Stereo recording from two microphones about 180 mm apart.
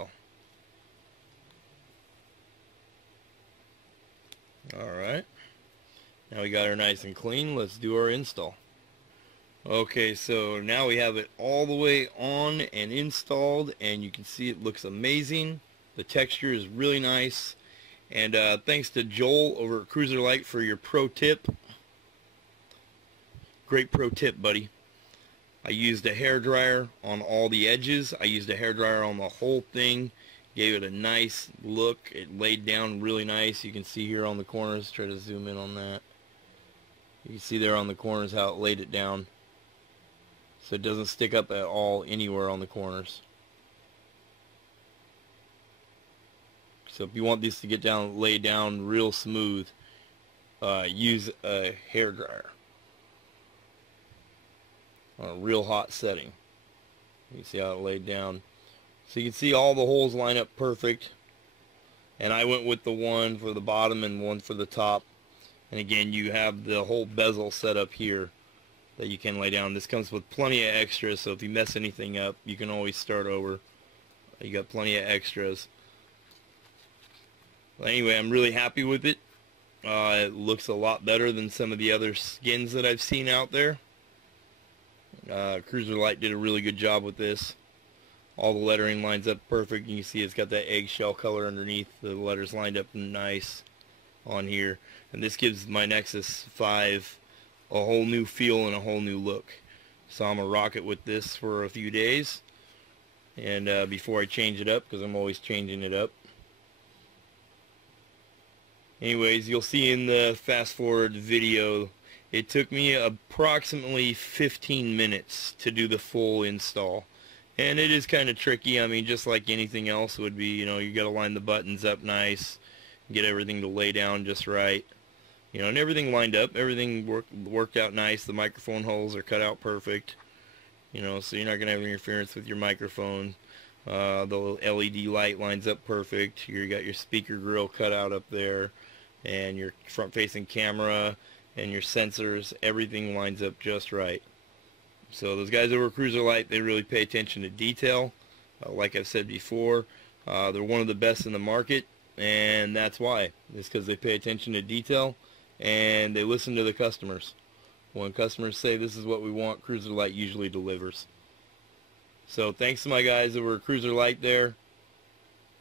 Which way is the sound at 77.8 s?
50° right (ahead or behind).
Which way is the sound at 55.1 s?
25° right (ahead or behind).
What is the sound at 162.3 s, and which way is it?
Speech, 40° right (ahead or behind).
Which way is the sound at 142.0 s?
40° right (ahead or behind).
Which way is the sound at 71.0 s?
45° right (ahead or behind).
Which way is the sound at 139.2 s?
50° right (ahead or behind).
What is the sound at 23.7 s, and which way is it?
Speech, 45° right (ahead or behind).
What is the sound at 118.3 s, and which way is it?
Speech, 50° right (ahead or behind).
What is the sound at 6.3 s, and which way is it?
Speech, 50° right (ahead or behind).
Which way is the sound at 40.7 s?
30° right (ahead or behind).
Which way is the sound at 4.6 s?
50° right (ahead or behind).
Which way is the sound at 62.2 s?
35° right (ahead or behind).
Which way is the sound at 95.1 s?
50° right (ahead or behind).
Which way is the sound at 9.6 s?
50° right (ahead or behind).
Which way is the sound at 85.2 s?
55° right (ahead or behind).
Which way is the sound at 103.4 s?
55° right (ahead or behind).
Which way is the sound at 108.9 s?
40° right (ahead or behind).